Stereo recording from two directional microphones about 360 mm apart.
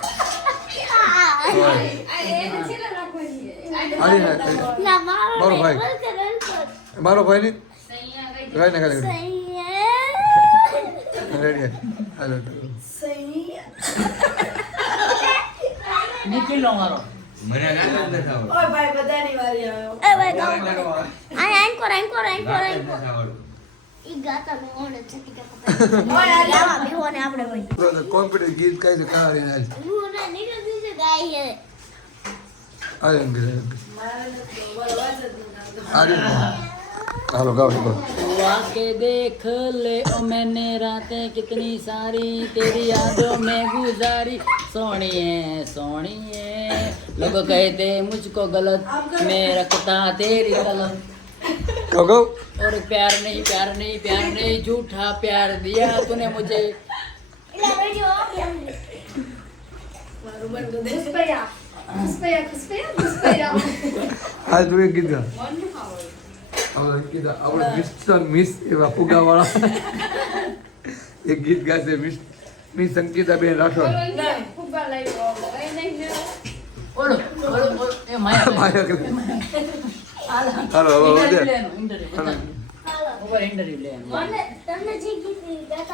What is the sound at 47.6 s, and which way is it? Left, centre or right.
Speech, centre.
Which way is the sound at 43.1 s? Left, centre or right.
Centre.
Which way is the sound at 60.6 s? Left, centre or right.
Centre.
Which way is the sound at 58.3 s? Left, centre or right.
Centre.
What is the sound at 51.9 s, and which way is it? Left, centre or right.
Speech, centre.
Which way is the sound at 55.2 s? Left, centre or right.
Centre.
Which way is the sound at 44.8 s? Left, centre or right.
Centre.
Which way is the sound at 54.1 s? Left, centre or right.
Centre.